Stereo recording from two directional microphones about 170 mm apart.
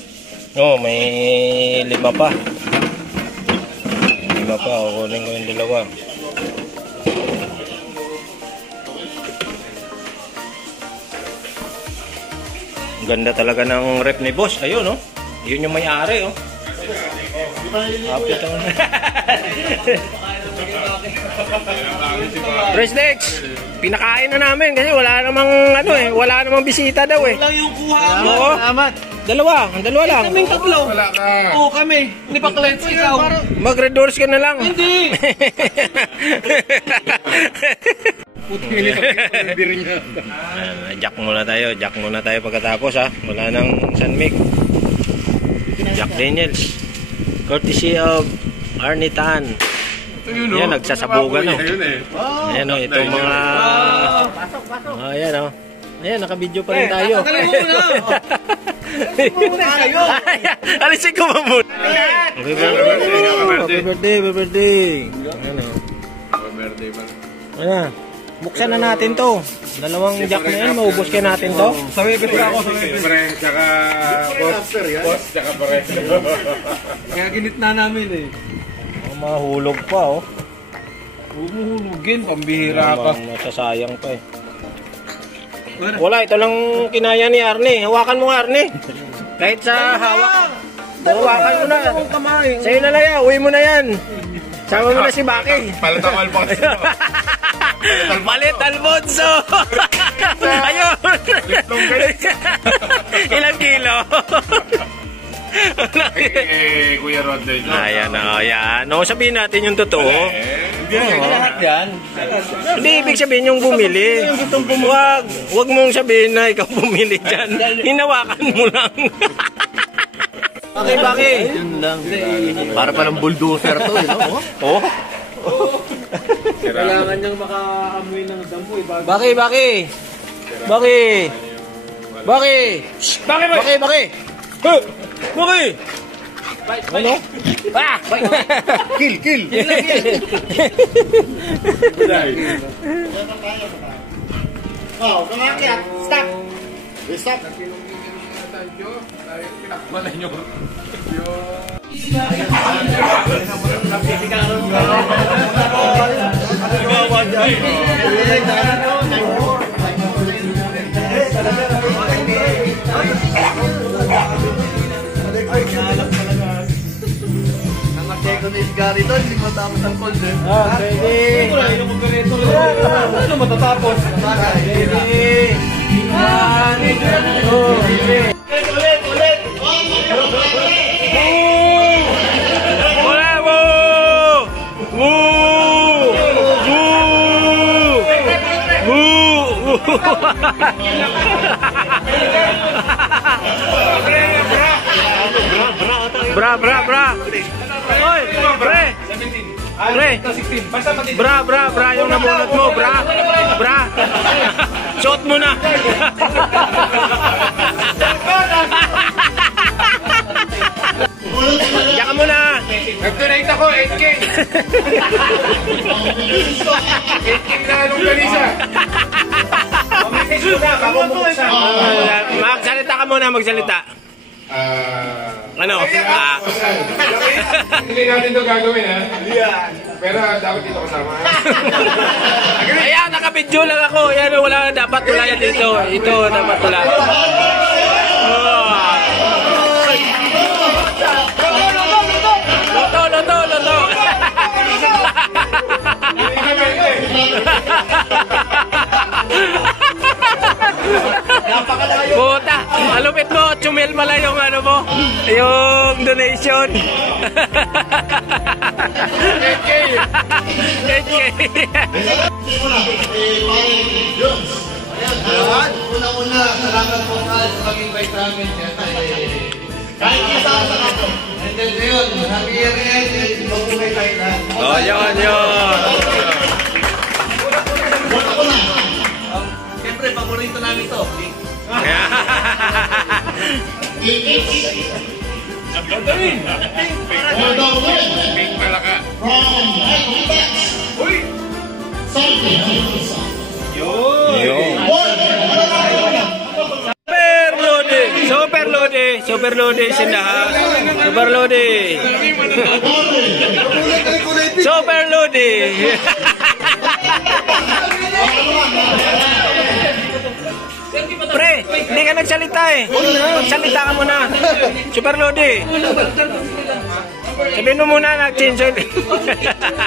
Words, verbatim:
Oh, may lima pa. Lima pa. Kukunin ko yung dalawa. Ang ganda talaga ng rep ni boss. Ayun, no? Yun yung may-ari, oh. Happy to. Reslex, pinakain na namin kasi wala namang ano eh, wala namang bisita daw eh. Wala yung kuha mo. Salamat. Dalawa, dalawa lang. Kaming tatlo. Oo, kami. Hindi pa klento ikaw. Mag-redors ka na lang. Hindi. Jack muna tayo, jack muna tayo pagkatapos ha. Wala nang Sanmig. Jack Daniels. Courtesy of Arnie Tan. Ayan, nagsasabugan o. Ayan o, itong mga... Ayan o. Ayan, nakabidyo pa rin tayo. Alisin ko mo muna. Happy birthday, happy birthday. Ayan o. Happy birthday pa. Ayan, buksan na natin to. Dalawang jack na yan, maubos ka natin to. Sabi ko ako, sabi ko. Tsaka boss, tsaka pare. Kaya ginit na namin eh. Mahulog pa oh. Humuhulugin, pambihira ka. Masasayang pa eh. Wala, ito lang kinaya ni Arnie. Hawakan mo Arnie. Kahit sa hawak. Hawakan mo na. Sa'yo na lang yan, uwi mo na yan. Sama mo na si Baki. Palitan Alfonso. Malit Alfonso. Ayun. Ilang kilo? Eh, Kuya Rodney. Ayan o, ayan. O, sabihin natin yung totoo. Hindi na lahat yan. Hindi, ibig sabihin yung bumili. Huwag, huwag mong sabihin na ikaw bumili dyan. Hinawakan mo lang. Okay, Baki. Yun lang. Para palang bulldozer to, eh, no? Oh? Kailangan niyang makaamoy ng dampo, eh. Baki, Baki. Baki. Baki. Baki, Baki, Baki. Baki! Ano? Ah! Kill, kill! Kill lang, kill! Oh, kumakit! Stop! Stop! Pinakmalan nyo. Yung... Ay, naalap talaga. Nangakeko na yung gari doon, hindi matapos ang cold eh. Ah, pwede. Wala yung mag-gareto lang. Ano matatapos? Pwede. Imanin ka na. Ulit, ulit, ulit. Bravo! Woo! Woo! Woo! Bra, bra, bra. Oy, pre. Pre. Bra, bra, bra yung nabunot mo, bra. Bra. Shot mo na. Yaka mo na. Nag-donate ako, eight K. eight K na anong kanisa. Mag-message mo na, bago mo sa. Magsalita ka muna, magsalita. Uh, ano? Ah. Hindi natin ito gagawin, ha? Yeah. Pero dapat dito kasama. Ayan, nakabidyo lang ako. Ayan, wala dapat wala yan dito. Ito, dapat wala. Oh. Loto, loto, loto. Puta, alupit mo, chumil pala yung ano mo, yung donation. eight K. eight K. Una-una, salamat po sa mag-invite namin dyan. Kahit isa sa kato. And then yun, happy year end, mag-umay tayo lahat. Oh, yun, yun. Siyempre, paborito namin ito. Pink pala ka. Uy! Super Lodi! Super Lodi! Super Lodi sindahan. Super Lodi! Super Lodi! Pre, hindi ka nagsalita eh. Magsalita ka muna. Super Lodi. Sabihin mo muna, nag-change.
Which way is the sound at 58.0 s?
5° right (ahead or behind).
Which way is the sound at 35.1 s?
Centre (ahead or behind).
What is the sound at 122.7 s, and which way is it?
A man's voice, 10° left (ahead or behind).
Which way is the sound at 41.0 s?
Centre (ahead or behind).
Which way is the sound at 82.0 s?
70° left (ahead or behind).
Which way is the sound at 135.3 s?
5° right (ahead or behind).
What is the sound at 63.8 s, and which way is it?
Speech, 15° right (ahead or behind).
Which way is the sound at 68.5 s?
15° right (ahead or behind).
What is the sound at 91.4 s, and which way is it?
Music, 15° right (ahead or behind).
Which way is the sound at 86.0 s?
10° right (ahead or behind).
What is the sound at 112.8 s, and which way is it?
Speech, centre (ahead or behind).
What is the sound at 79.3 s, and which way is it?
Speech, 5° left (ahead or behind).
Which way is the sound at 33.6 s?
Centre (ahead or behind).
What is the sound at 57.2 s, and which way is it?
Speech, 70° right (ahead or behind).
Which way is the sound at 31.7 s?
20° right (ahead or behind).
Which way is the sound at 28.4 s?
10° left (ahead or behind).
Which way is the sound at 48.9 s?
5° left (ahead or behind).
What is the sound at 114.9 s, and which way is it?
A man's voice, centre (ahead or behind).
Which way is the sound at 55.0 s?
10° right (ahead or behind).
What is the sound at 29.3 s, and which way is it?
Speech, 5° right (ahead or behind).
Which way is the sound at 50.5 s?
5° left (ahead or behind).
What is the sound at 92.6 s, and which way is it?
Speech, 10° right (ahead or behind).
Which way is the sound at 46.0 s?
Centre (ahead or behind).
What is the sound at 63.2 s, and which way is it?
Speech, centre (ahead or behind).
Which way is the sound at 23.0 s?
5° left (ahead or behind).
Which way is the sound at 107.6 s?
Centre (ahead or behind).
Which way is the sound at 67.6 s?
20° right (ahead or behind).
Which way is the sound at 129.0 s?
Centre (ahead or behind).